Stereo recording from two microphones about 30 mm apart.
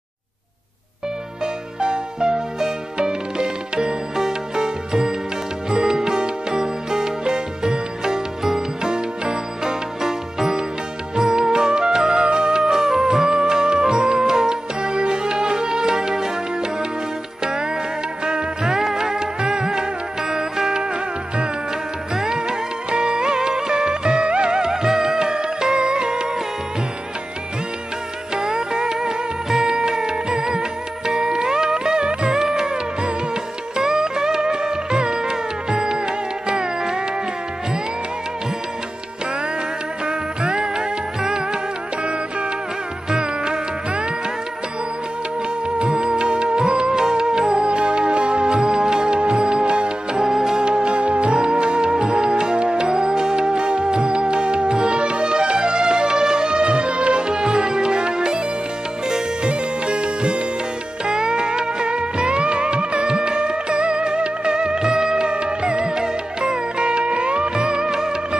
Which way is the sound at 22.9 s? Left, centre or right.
Right.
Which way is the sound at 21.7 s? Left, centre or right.
Centre.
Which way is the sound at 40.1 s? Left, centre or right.
Right.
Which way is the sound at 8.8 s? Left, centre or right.
Right.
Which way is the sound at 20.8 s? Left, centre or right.
Right.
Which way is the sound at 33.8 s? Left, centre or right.
Right.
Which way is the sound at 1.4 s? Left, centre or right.
Right.